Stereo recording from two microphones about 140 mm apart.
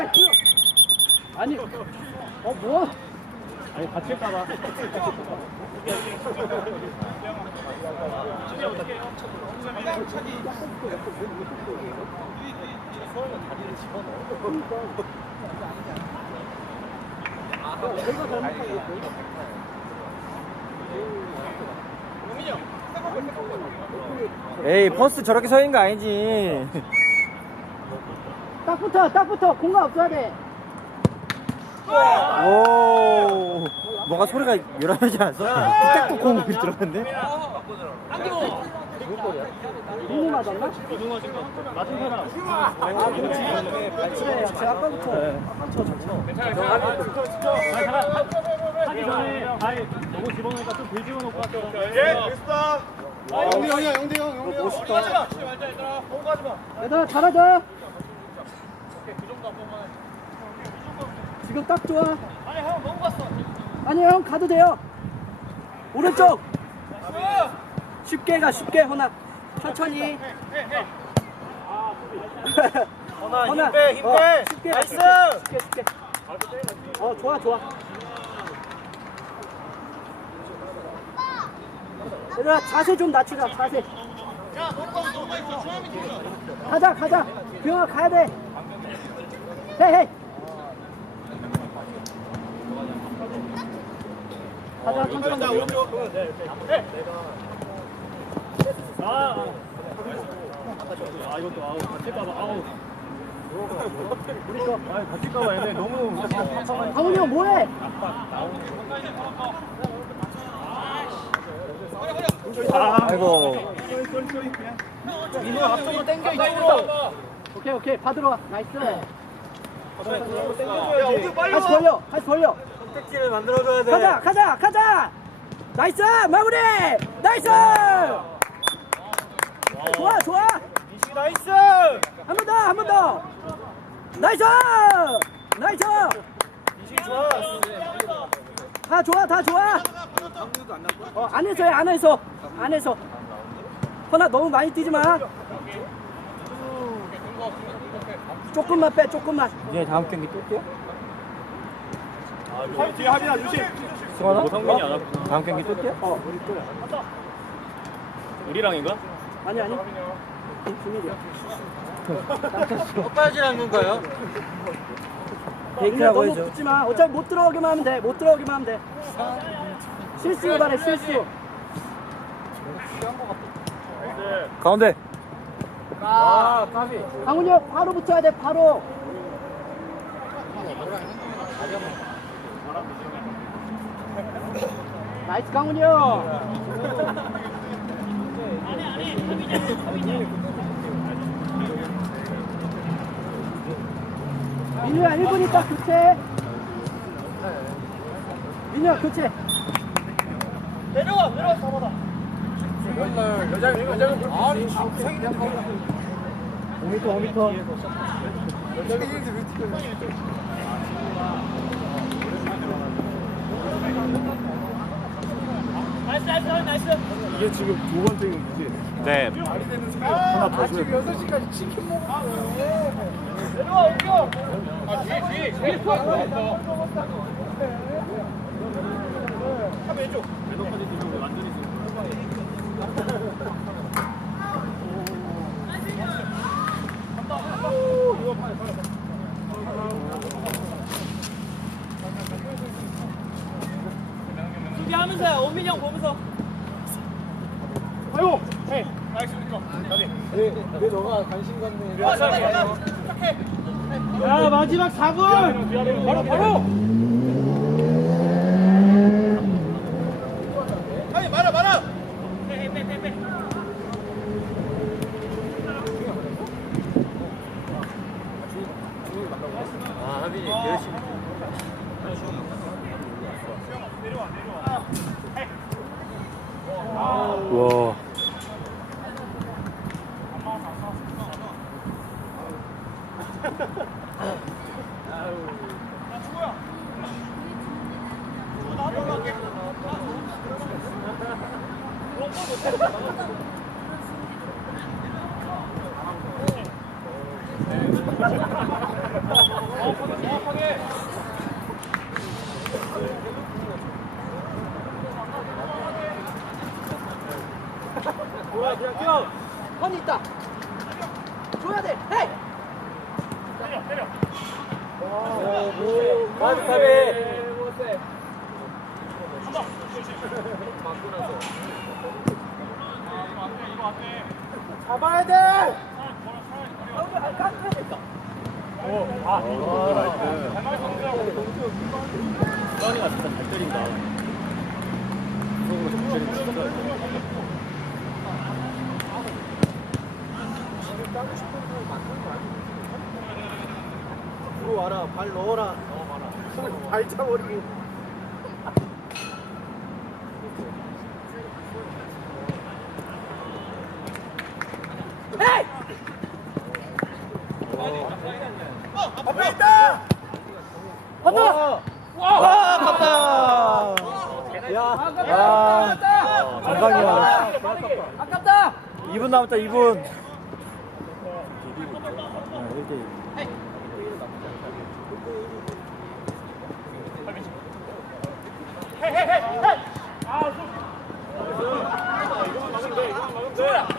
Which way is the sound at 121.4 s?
5° right (ahead or behind).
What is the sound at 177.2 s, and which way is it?
Speech, 20° left (ahead or behind).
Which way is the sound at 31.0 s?
Centre (ahead or behind).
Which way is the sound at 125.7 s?
20° left (ahead or behind).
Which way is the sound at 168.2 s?
15° left (ahead or behind).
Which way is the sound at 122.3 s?
40° left (ahead or behind).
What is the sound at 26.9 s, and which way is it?
Whistle, centre (ahead or behind).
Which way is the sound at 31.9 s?
Centre (ahead or behind).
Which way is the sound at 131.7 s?
15° left (ahead or behind).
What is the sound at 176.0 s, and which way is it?
Speech, 15° right (ahead or behind).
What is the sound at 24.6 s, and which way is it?
Speech, 15° right (ahead or behind).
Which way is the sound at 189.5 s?
15° left (ahead or behind).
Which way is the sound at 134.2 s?
15° left (ahead or behind).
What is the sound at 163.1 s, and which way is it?
Speech, centre (ahead or behind).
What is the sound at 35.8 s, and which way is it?
Speech, 10° left (ahead or behind).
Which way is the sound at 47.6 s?
Centre (ahead or behind).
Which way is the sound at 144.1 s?
15° left (ahead or behind).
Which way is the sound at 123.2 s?
20° left (ahead or behind).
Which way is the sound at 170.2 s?
15° left (ahead or behind).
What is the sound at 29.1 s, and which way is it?
Speech, 20° left (ahead or behind).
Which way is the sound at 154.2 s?
25° right (ahead or behind).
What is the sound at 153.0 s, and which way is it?
Speech, 35° left (ahead or behind).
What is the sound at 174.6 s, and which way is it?
Speech, 15° right (ahead or behind).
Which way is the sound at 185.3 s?
25° left (ahead or behind).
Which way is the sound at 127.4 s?
15° left (ahead or behind).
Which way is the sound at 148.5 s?
20° left (ahead or behind).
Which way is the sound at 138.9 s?
20° left (ahead or behind).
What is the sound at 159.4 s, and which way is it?
Speech, 20° left (ahead or behind).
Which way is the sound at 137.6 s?
15° left (ahead or behind).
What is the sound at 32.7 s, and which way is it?
Speech, 15° right (ahead or behind).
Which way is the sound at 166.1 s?
15° left (ahead or behind).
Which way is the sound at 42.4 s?
15° right (ahead or behind).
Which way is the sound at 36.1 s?
10° right (ahead or behind).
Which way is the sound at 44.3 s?
15° left (ahead or behind).